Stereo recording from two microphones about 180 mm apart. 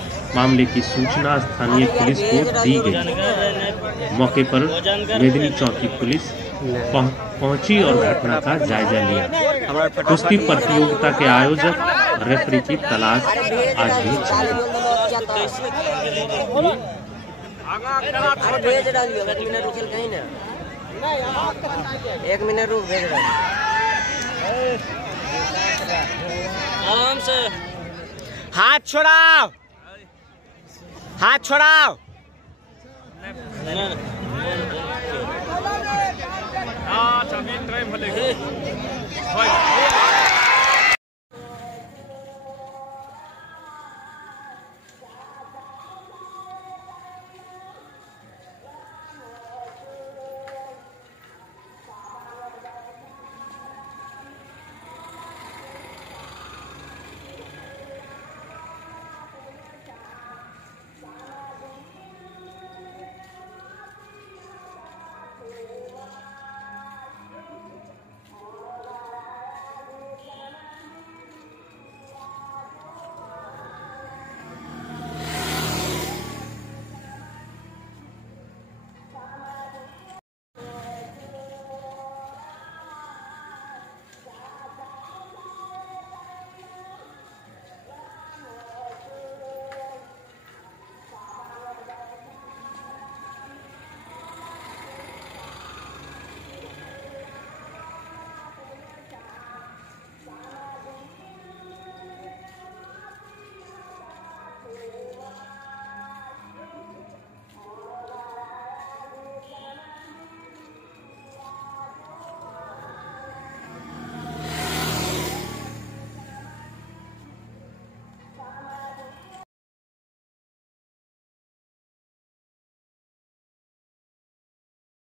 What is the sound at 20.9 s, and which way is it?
Speech, 30° left (ahead or behind).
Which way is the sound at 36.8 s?
5° left (ahead or behind).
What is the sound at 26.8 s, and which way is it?
Speech, 50° right (ahead or behind).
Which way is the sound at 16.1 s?
45° right (ahead or behind).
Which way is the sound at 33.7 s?
30° right (ahead or behind).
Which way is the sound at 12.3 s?
Centre (ahead or behind).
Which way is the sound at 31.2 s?
25° right (ahead or behind).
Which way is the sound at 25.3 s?
70° right (ahead or behind).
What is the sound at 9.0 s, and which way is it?
Speech, 30° left (ahead or behind).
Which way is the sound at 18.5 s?
35° left (ahead or behind).